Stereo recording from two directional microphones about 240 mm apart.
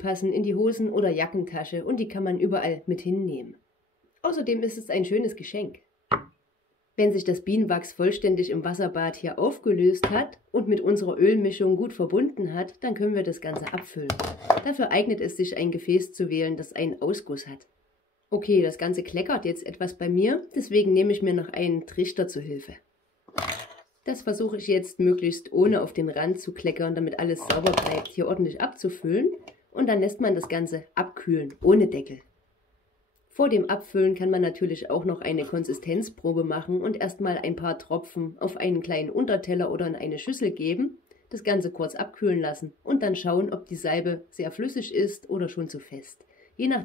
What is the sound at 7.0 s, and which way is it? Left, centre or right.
Speech, left.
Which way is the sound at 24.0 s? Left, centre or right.
Left.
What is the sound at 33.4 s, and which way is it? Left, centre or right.
Speech, left.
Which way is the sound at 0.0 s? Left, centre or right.
Left.